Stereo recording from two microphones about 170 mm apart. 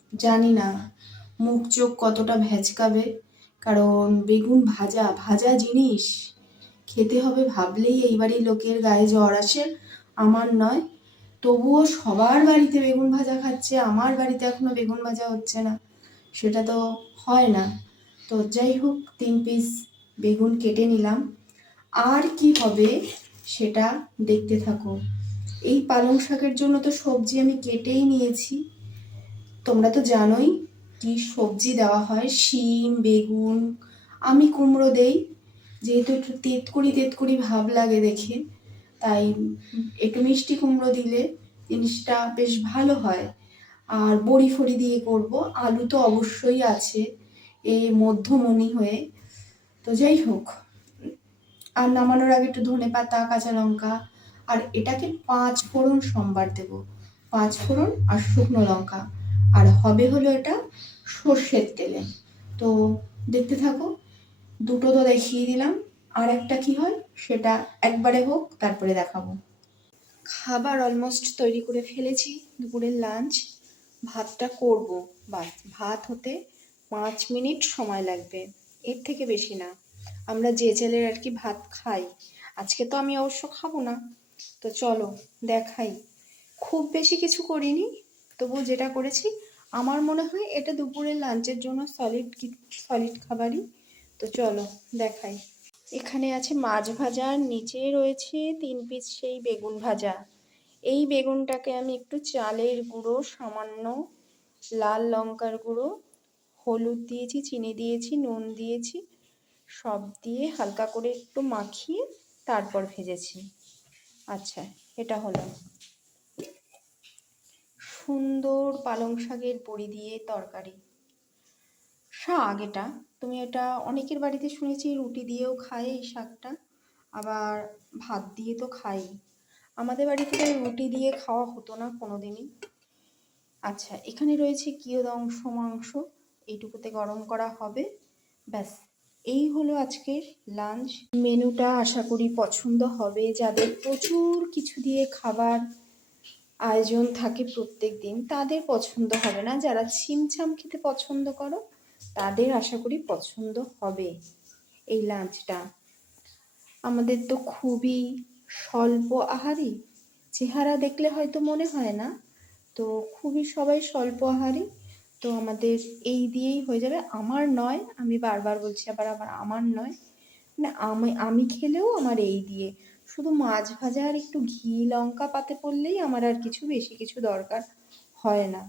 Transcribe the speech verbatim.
জানি না মুখ চোখ কতটা ভ্যাচকাবে, কারণ বেগুন ভাজা ভাজা জিনিস খেতে হবে ভাবলেই এই বাড়ির লোকের গায়ে জ্বর আসে, আমার নয়। তবুও সবার বাড়িতে বেগুন ভাজা খাচ্ছে, আমার বাড়িতে এখনো বেগুন ভাজা হচ্ছে না, সেটা তো হয় না। তো যাই হোক, তিন পিস বেগুন কেটে নিলাম। আর কি হবে সেটা দেখতে থাকো। এই পালং শাকের জন্য তো সবজি আমি কেটেই নিয়েছি। তোমরা তো জানোই কি সবজি দেওয়া হয়, শিম, বেগুন, আমি কুমড়ো দেই, যেহেতু একটু তেতকুড়ি তেতকুড়ি ভাব লাগে দেখে, তাই একটু মিষ্টি কুমড়ো দিলে জিনিসটা বেশ ভালো হয়। আর বড়ি ফড়ি দিয়ে করব, আলু তো অবশ্যই আছে এই মধ্যমণি হয়ে। তো যাই হোক, আর নামানোর আগে একটু ধনে পাতা, কাঁচা লঙ্কা, আর এটাকে পাঁচ ফোড়ন সম্বার দেব, পাঁচ ফোড়ন আর শুকনো লঙ্কা, আর হবে হলো এটা সর্ষের তেলে। তো দেখতে থাকো, দুটো তো দেখিয়ে দিলাম, আর একটা কি হয় সেটা একবারে হোক তারপরে দেখাবো। খাবার অলমোস্ট তৈরি করে ফেলেছি, দুপুরের লাঞ্চ। ভাতটা করব, বাস ভাত হতে পাঁচ মিনিট সময় লাগবে, এর থেকে বেশি না। আমরা যে চালের আর কি ভাত খাই, আজকে তো আমি অবশ্য খাবো না। তো চলো দেখাই। খুব বেশি কিছু করিনি, তবু যেটা করেছি আমার মনে হয় এটা দুপুরের লাঞ্চের জন্য সলিড সলিড খাবারই। তো চলো দেখাই। এখানে আছে মাছ ভাজা, নিচে রয়েছে তিন পিস সেই বেগুন ভাজা। এই বেগুনটাকে আমি একটু চালের গুঁড়ো, সামান্য লাল লঙ্কার গুঁড়ো, হলুদ দিয়েছি, চিনি দিয়েছি, নুন দিয়েছি, সব দিয়ে হালকা করে একটু মাখিয়ে তারপর ভেজেছি। আচ্ছা, এটা হলো সুন্দর পালং শাকের বড়ি দিয়ে তরকারি। শাক এটা, তুমি এটা অনেকের বাড়িতে শুনেছি রুটি দিয়েও খায় এই শাকটা, আবার ভাত দিয়ে তো খাই। আমাদের বাড়িতে রুটি দিয়ে খাওয়া হতো না কোনোদিনই। আচ্ছা, এখানে রয়েছে কিয়দংশ মাংস, এইটুকুতে গরম করা হবে, ব্যাস। এই হলো আজকের লাঞ্চ মেনুটা। আশা করি পছন্দ হবে। যাদের প্রচুর কিছু দিয়ে খাবার আয়োজন থাকে প্রত্যেক দিন, তাদের পছন্দ হবে না। যারা ছিমছাম খেতে পছন্দ করো তাদের আশা করি পছন্দ হবে এই লাঞ্চটা। আমাদের তো খুবই স্বল্প আহারী, চেহারা দেখলে হয়তো মনে হয় না, তো খুবই সবাই স্বল্প আহারী। তো আমাদের এই দিয়েই হয়ে যাবে। আমার নয়, আমি বারবার বলছি, আবার আবার আমার নয়, মানে আমি আমি খেলেও আমার এই দিয়ে, শুধু মাছ ভাজা আর একটু ঘি লঙ্কা পাতে পড়লেই আমার আর কিছু বেশি কিছু দরকার হয় না।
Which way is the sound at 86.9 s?
15° right (ahead or behind).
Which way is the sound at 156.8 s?
10° right (ahead or behind).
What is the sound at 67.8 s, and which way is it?
Speech, 20° right (ahead or behind).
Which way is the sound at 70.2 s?
15° right (ahead or behind).